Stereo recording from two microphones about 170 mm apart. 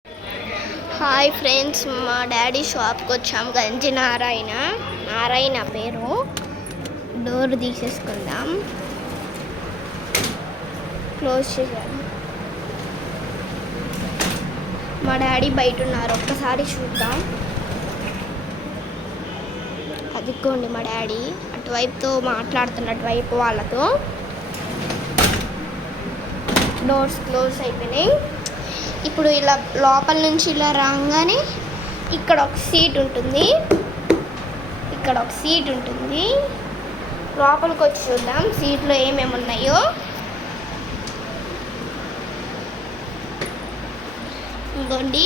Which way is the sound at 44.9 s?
15° right (ahead or behind).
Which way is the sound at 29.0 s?
10° right (ahead or behind).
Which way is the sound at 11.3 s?
5° left (ahead or behind).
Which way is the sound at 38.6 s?
5° right (ahead or behind).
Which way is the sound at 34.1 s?
5° right (ahead or behind).